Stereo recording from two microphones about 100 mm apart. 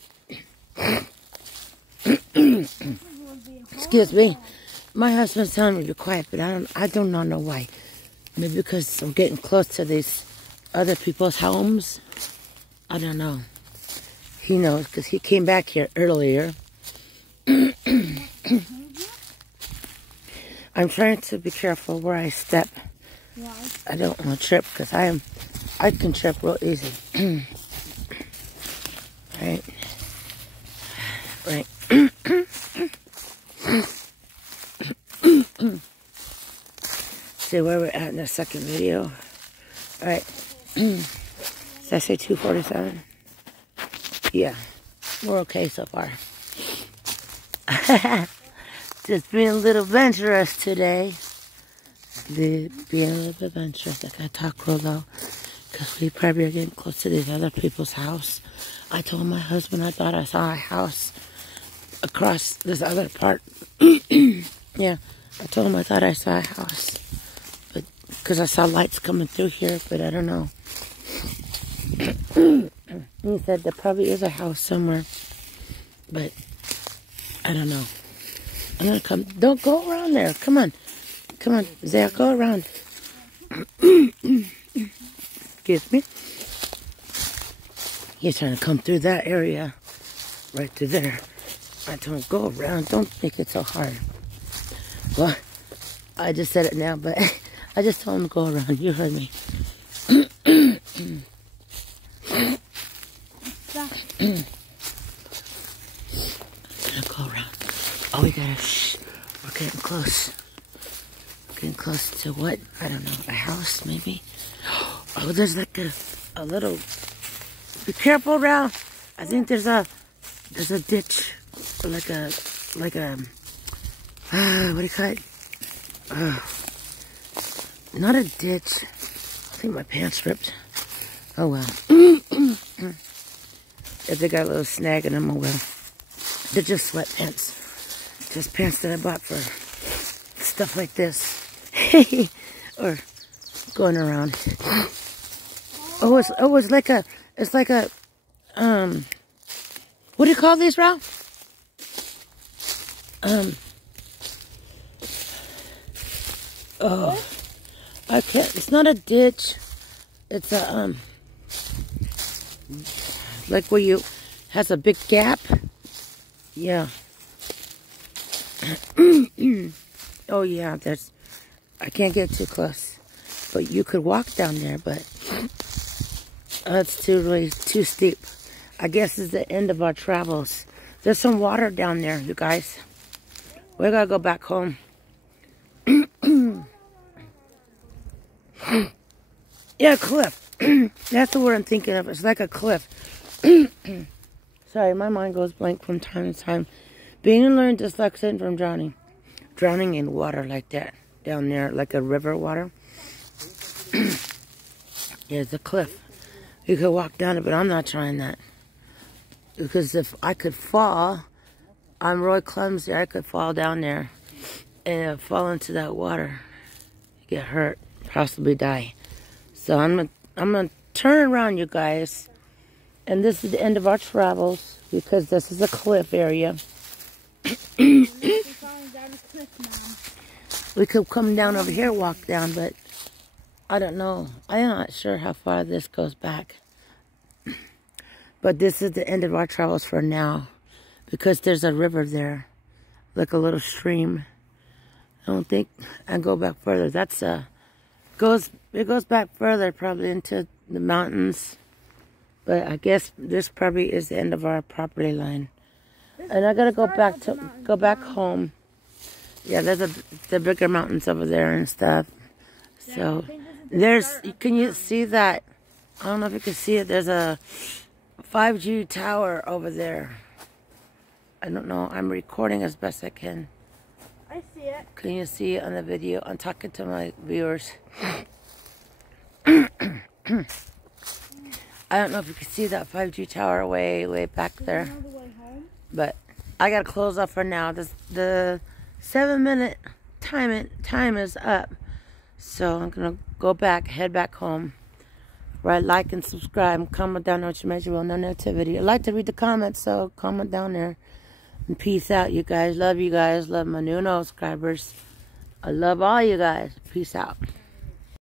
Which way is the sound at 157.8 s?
80° left.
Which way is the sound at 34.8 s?
90° left.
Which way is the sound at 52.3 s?
35° left (ahead or behind).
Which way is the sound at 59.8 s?
90° left.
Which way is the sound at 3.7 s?
45° left (ahead or behind).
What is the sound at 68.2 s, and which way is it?
Speech, 55° left (ahead or behind).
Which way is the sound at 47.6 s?
15° left (ahead or behind).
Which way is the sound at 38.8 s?
15° left (ahead or behind).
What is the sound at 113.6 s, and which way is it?
Speech, 60° left (ahead or behind).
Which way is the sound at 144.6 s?
40° left (ahead or behind).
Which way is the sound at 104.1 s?
60° left (ahead or behind).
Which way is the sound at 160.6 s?
60° left (ahead or behind).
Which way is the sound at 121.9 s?
5° left (ahead or behind).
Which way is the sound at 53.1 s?
75° left (ahead or behind).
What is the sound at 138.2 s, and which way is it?
Speech, 20° left (ahead or behind).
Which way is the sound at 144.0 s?
25° left (ahead or behind).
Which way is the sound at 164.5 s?
50° left (ahead or behind).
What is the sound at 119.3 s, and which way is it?
Speech, 15° left (ahead or behind).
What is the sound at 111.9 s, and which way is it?
Speech, 40° left (ahead or behind).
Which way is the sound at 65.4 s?
90° left.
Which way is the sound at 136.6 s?
30° left (ahead or behind).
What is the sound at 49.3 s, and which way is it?
Speech, 5° left (ahead or behind).